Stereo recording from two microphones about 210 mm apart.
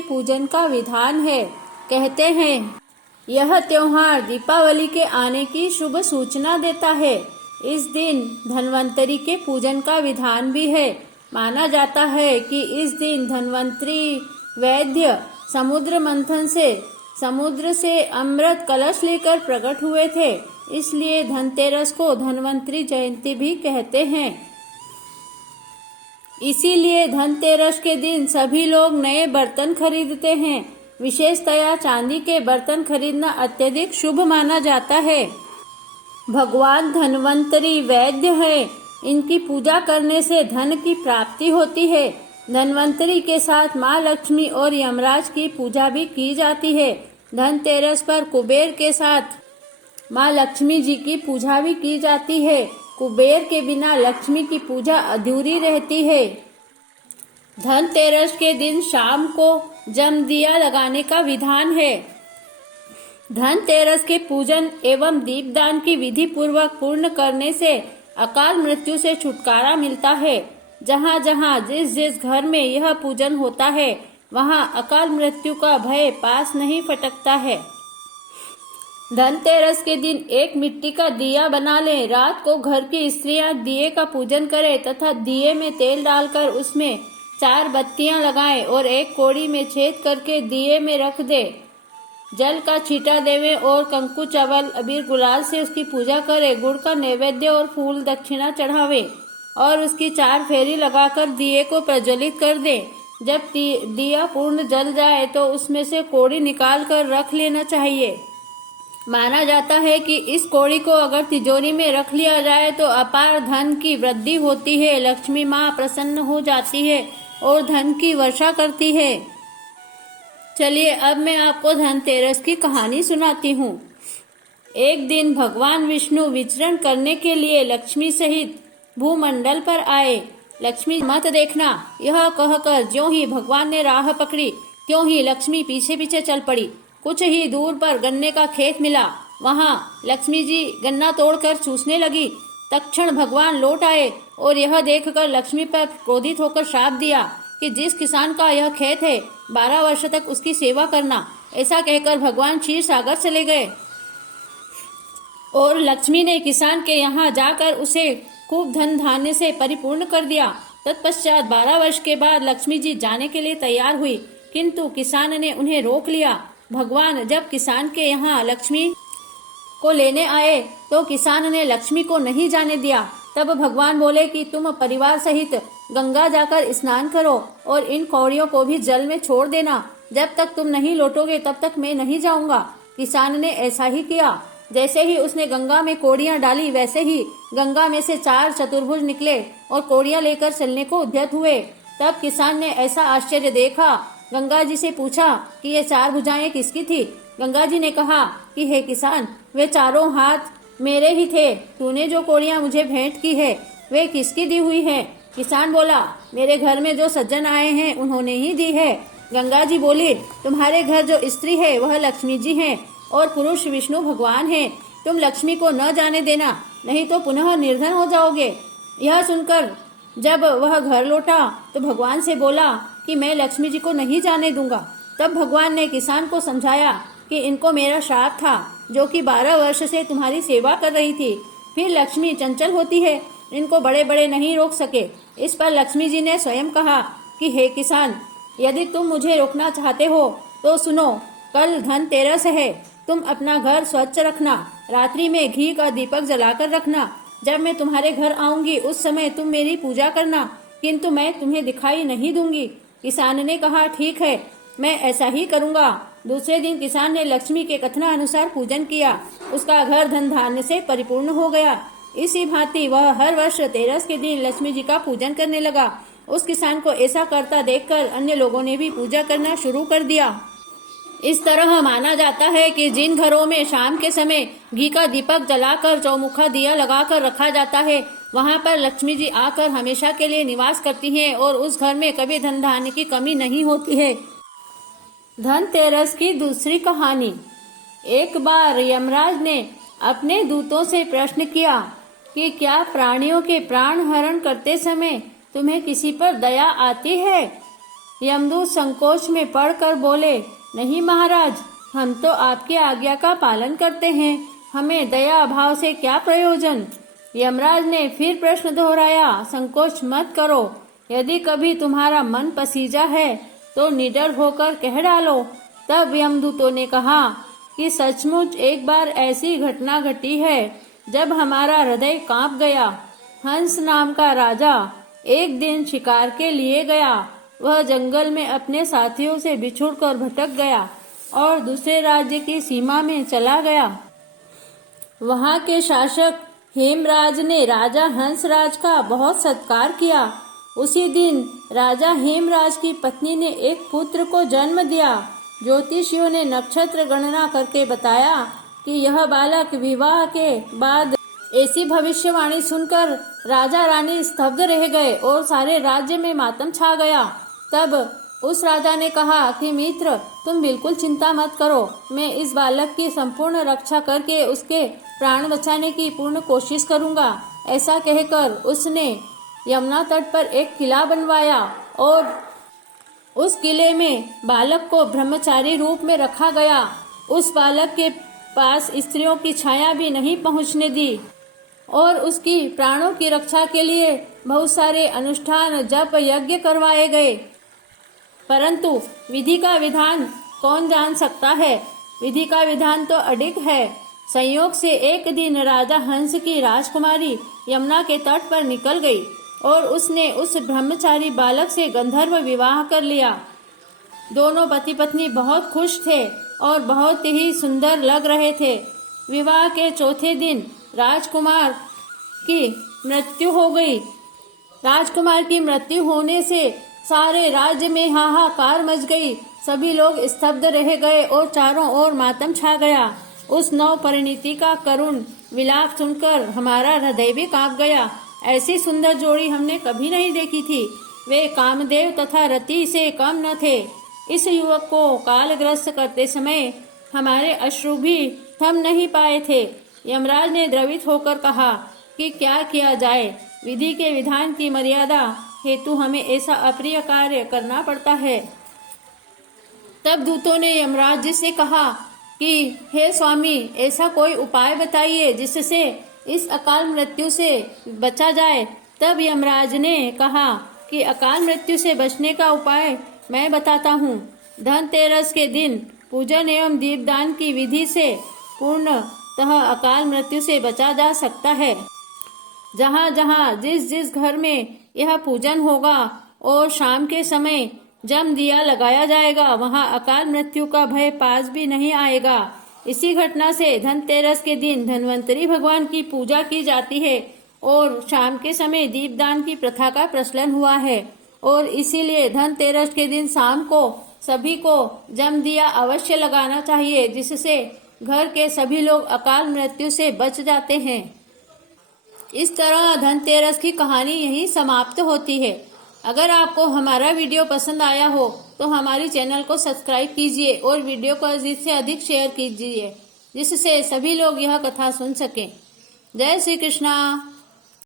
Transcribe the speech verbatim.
पूजन का विधान है। कहते हैं यह त्योहार दीपावली के आने की शुभ सूचना देता है। इस दिन धन्वंतरी के पूजन का विधान भी है। माना जाता है कि इस दिन धन्वंतरी वैद्य समुद्र मंथन से समुद्र से अमृत कलश लेकर प्रकट हुए थे, इसलिए धनतेरस को धन्वंतरी जयंती भी कहते हैं। इसीलिए धनतेरस के दिन सभी लोग नए बर्तन खरीदते हैं। विशेषतया चांदी के बर्तन खरीदना अत्यधिक शुभ माना जाता है। भगवान धन्वंतरी वैद्य है। इनकी पूजा करने से धन की प्राप्ति होती है। धन्वंतरी के साथ माँ लक्ष्मी और यमराज की पूजा भी की जाती है। धनतेरस पर कुबेर के साथ माँ लक्ष्मी जी की पूजा भी की जाती है। कुबेर के बिना लक्ष्मी की पूजा अधूरी रहती है। धनतेरस के दिन शाम को जम दिया लगाने का विधान है। धनतेरस के पूजन एवं दीपदान की विधि पूर्वक पूर्ण करने से अकाल मृत्यु से छुटकारा मिलता है। जहाँ जहाँ जिस जिस घर में यह पूजन होता है वहाँ अकाल मृत्यु का भय पास नहीं फटकता है। धनतेरस के दिन एक मिट्टी का दिया बना लें। रात को घर की स्त्रियां दिए का पूजन करें तथा दिए में तेल डालकर उसमें चार बत्तियां लगाएं और एक कोड़ी में छेद करके दिए में रख दें। जल का छींटा देवें और कंकु चावल अबीर गुलाल से उसकी पूजा करें। गुड़ का नैवेद्य और फूल दक्षिणा चढ़ावें और उसकी चार फेरी लगाकर दिए को प्रज्वलित कर दें। जब दिया पूर्ण जल जाए तो उसमें से कोड़ी निकाल कर रख लेना चाहिए। माना जाता है कि इस कोड़ी को अगर तिजोरी में रख लिया जाए तो अपार धन की वृद्धि होती है, लक्ष्मी माँ प्रसन्न हो जाती है और धन की वर्षा करती है। चलिए अब मैं आपको धनतेरस की कहानी सुनाती हूँ। एक दिन भगवान विष्णु विचरण करने के लिए लक्ष्मी सहित भूमंडल पर आए। लक्ष्मी मत देखना, यह कहकर ज्यों ही भगवान ने राह पकड़ी त्यों ही लक्ष्मी पीछे पीछे चल पड़ी। कुछ ही दूर पर गन्ने का खेत मिला। वहाँ लक्ष्मी जी गन्ना तोड़कर चूसने लगी। तत्क्षण भगवान लौट आए और यह देखकर लक्ष्मी पर क्रोधित होकर श्राप दिया कि जिस किसान का यह खेत है बारह वर्ष तक उसकी सेवा करना। ऐसा कहकर भगवान क्षीर सागर चले गए और लक्ष्मी ने किसान के यहाँ जाकर उसे खूब धन धान्य से परिपूर्ण कर दिया। तत्पश्चात बारह वर्ष के बाद लक्ष्मी जी जाने के लिए तैयार हुई, किंतु किसान ने उन्हें रोक लिया। भगवान जब किसान के यहाँ लक्ष्मी को लेने आए तो किसान ने लक्ष्मी को नहीं जाने दिया। तब भगवान बोले कि तुम परिवार सहित गंगा जाकर स्नान करो और इन कौड़ियों को भी जल में छोड़ देना। जब तक तुम नहीं लौटोगे तब तक मैं नहीं जाऊंगा। किसान ने ऐसा ही किया। जैसे ही उसने गंगा में कौड़ियां डाली वैसे ही गंगा में से चार चतुर्भुज निकले और कौड़ियां लेकर चलने को उद्यत हुए। तब किसान ने ऐसा आश्चर्य देखा। गंगा जी से पूछा कि ये चार भुजाएं किसकी थी। गंगा जी ने कहा कि हे किसान, वे चारों हाथ मेरे ही थे। तूने जो कौड़ियां मुझे भेंट की है वे किसकी दी हुई है। किसान बोला, मेरे घर में जो सज्जन आए हैं उन्होंने ही दी है। गंगा जी बोली, तुम्हारे घर जो स्त्री है वह लक्ष्मी जी हैं और पुरुष विष्णु भगवान हैं। तुम लक्ष्मी को न जाने देना, नहीं तो पुनः निर्धन हो जाओगे। यह सुनकर जब वह घर लौटा तो भगवान से बोला कि मैं लक्ष्मी जी को नहीं जाने दूंगा। तब भगवान ने किसान को समझाया कि इनको मेरा श्राप था जो कि बारह वर्ष से तुम्हारी सेवा कर रही थी। फिर लक्ष्मी चंचल होती है, इनको बड़े बड़े नहीं रोक सके। इस पर लक्ष्मी जी ने स्वयं कहा कि हे किसान, यदि तुम मुझे रोकना चाहते हो तो सुनो, कल धनतेरस है। तुम अपना घर स्वच्छ रखना, रात्रि में घी का दीपक जलाकर रखना। जब मैं तुम्हारे घर आऊंगी उस समय तुम मेरी पूजा करना, किंतु मैं तुम्हें दिखाई नहीं दूंगी। किसान ने कहा, ठीक है, मैं ऐसा ही करूंगा। दूसरे दिन किसान ने लक्ष्मी के कथनानुसार पूजन किया। उसका घर धन धान्य से परिपूर्ण हो गया। इसी भांति वह हर वर्ष तेरस के दिन लक्ष्मी जी का पूजन करने लगा। उस किसान को ऐसा करता देखकर अन्य लोगों ने भी पूजा करना शुरू कर दिया। इस तरह माना जाता है कि जिन घरों में शाम के समय घी का दीपक जलाकर चौमुखा दिया लगाकर रखा जाता है, वहां पर लक्ष्मी जी आकर हमेशा के लिए निवास करती हैं और उस घर में कभी धन धान्य की कमी नहीं होती है। धनतेरस की दूसरी कहानी। एक बार यमराज ने अपने दूतों से प्रश्न किया कि क्या प्राणियों के प्राण हरण करते समय तुम्हें किसी पर दया आती है? यमदूत संकोच में पड़कर बोले, नहीं महाराज, हम तो आपकी आज्ञा का पालन करते हैं, हमें दया भाव से क्या प्रयोजन। यमराज ने फिर प्रश्न दोहराया, संकोच मत करो, यदि कभी तुम्हारा मन पसीजा है तो निडर होकर कह डालो। तब यमदूतों ने कहा कि सचमुच एक बार ऐसी घटना घटी है जब हमारा हृदय कांप गया। हंस नाम का राजा एक दिन शिकार के लिए गया। वह जंगल में अपने साथियों से बिछुड़कर भटक गया और दूसरे राज्य की सीमा में चला गया। वहां के शासक हेमराज ने राजा हंसराज का बहुत सत्कार किया। उसी दिन राजा हेमराज की पत्नी ने एक पुत्र को जन्म दिया। ज्योतिषियों ने नक्षत्र गणना करके बताया कि यह बालक विवाह के बाद, ऐसी भविष्यवाणी सुनकर राजा रानी स्तब्ध रह गए और सारे राज्य में मातम छा गया। तब उस राजा ने कहा कि मित्र, तुम बिल्कुल चिंता मत करो, मैं इस बालक की संपूर्ण रक्षा करके उसके प्राण बचाने की पूर्ण कोशिश करूंगा। ऐसा कहकर उसने यमुना तट पर एक किला बनवाया और उस किले में बालक को ब्रह्मचारी रूप में रखा गया। उस बालक के पास स्त्रियों की छाया भी नहीं पहुंचने दी और उसकी प्राणों की रक्षा के लिए बहुत सारे अनुष्ठान जप यज्ञ करवाए गए। परंतु विधि का विधान कौन जान सकता है? विधि का विधान तो अडिग है। संयोग से एक दिन राजा हंस की राजकुमारी यमुना के तट पर निकल गई और उसने उस ब्रह्मचारी बालक से गंधर्व विवाह कर लिया। दोनों पति पत्नी बहुत खुश थे और बहुत ही सुंदर लग रहे थे। विवाह के चौथे दिन राजकुमार की मृत्यु हो गई। राजकुमार की मृत्यु होने से सारे राज्य में हाहाकार मच गई। सभी लोग स्तब्ध रह गए और चारों ओर मातम छा गया। उस नव परिणीति का करुण विलाप सुनकर हमारा हृदय भी कांप गया। ऐसी सुंदर जोड़ी हमने कभी नहीं देखी थी। वे कामदेव तथा रति से कम न थे। इस युवक को कालग्रस्त करते समय हमारे अश्रु भी थम नहीं पाए थे। यमराज ने द्रवित होकर कहा कि क्या किया जाए, विधि के विधान की मर्यादा हेतु हमें ऐसा अप्रिय कार्य करना पड़ता है। तब दूतों ने यमराज जी से कहा कि हे स्वामी, ऐसा कोई उपाय बताइए जिससे इस अकाल मृत्यु से बचा जाए। तब यमराज ने कहा कि अकाल मृत्यु से बचने का उपाय मैं बताता हूँ। धनतेरस के दिन पूजन एवं दीपदान की विधि से पूर्णतः अकाल मृत्यु से बचा जा सकता है। जहाँ जहाँ जिस जिस घर में यह पूजन होगा और शाम के समय जम दिया लगाया जाएगा, वहाँ अकाल मृत्यु का भय पास भी नहीं आएगा। इसी घटना से धनतेरस के दिन धन्वंतरी भगवान की पूजा की जाती है और शाम के समय दीपदान की प्रथा का प्रचलन हुआ है और इसीलिए धनतेरस के दिन शाम को सभी को जम दिया अवश्य लगाना चाहिए, जिससे घर के सभी लोग अकाल मृत्यु से बच जाते हैं। इस तरह धनतेरस की कहानी यहीं समाप्त होती है। अगर आपको हमारा वीडियो पसंद आया हो तो हमारी चैनल को सब्सक्राइब कीजिए और वीडियो को अधिक से अधिक शेयर कीजिए, जिससे सभी लोग यह कथा सुन सकें। जय श्री कृष्णा।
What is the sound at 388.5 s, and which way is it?
A woman's voice, 25° right (ahead or behind).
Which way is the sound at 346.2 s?
25° right (ahead or behind).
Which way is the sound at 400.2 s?
25° right (ahead or behind).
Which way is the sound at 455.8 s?
60° right (ahead or behind).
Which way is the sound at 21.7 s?
20° right (ahead or behind).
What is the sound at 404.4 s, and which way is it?
Speech, 25° right (ahead or behind).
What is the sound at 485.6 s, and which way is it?
A woman's voice, 25° right (ahead or behind).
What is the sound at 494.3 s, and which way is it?
A woman's voice, 25° right (ahead or behind).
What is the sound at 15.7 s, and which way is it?
A woman's voice, 20° right (ahead or behind).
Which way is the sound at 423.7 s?
25° right (ahead or behind).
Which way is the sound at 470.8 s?
25° right (ahead or behind).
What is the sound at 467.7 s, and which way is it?
A woman's voice, 25° right (ahead or behind).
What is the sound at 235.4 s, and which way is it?
A woman's voice, 30° right (ahead or behind).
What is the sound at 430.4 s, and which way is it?
Speech, 70° right (ahead or behind).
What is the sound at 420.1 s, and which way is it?
Speech, 20° right (ahead or behind).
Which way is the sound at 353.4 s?
20° right (ahead or behind).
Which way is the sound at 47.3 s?
20° right (ahead or behind).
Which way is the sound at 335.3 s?
25° right (ahead or behind).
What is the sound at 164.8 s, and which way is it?
A woman's voice, 30° right (ahead or behind).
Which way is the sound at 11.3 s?
25° right (ahead or behind).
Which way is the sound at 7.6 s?
30° right (ahead or behind).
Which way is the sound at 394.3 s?
25° right (ahead or behind).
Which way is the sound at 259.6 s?
30° right (ahead or behind).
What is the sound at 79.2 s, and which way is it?
A woman's voice, 25° right (ahead or behind).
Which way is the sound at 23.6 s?
20° right (ahead or behind).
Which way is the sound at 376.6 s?
20° right (ahead or behind).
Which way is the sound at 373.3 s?
20° right (ahead or behind).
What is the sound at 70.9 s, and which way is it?
A woman's voice, 25° right (ahead or behind).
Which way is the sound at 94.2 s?
25° right (ahead or behind).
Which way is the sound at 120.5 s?
25° right (ahead or behind).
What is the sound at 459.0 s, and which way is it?
A woman's voice, 25° right (ahead or behind).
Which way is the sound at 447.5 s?
30° right (ahead or behind).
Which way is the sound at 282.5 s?
30° right (ahead or behind).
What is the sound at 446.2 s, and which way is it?
A woman's voice, 30° right (ahead or behind).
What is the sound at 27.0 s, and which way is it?
Speech, 20° right (ahead or behind).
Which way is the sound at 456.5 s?
20° right (ahead or behind).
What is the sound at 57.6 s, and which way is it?
A woman's voice, 30° right (ahead or behind).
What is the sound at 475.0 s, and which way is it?
A woman's voice, 25° right (ahead or behind).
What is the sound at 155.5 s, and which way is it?
A woman's voice, 30° right (ahead or behind).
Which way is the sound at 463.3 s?
25° right (ahead or behind).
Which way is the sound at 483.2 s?
25° right (ahead or behind).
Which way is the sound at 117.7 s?
25° right (ahead or behind).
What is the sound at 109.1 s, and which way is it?
A woman's voice, 25° right (ahead or behind).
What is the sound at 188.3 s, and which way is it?
A woman's voice, 25° right (ahead or behind).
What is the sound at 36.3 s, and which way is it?
Speech, 20° right (ahead or behind).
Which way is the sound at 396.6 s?
25° right (ahead or behind).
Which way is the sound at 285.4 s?
20° right (ahead or behind).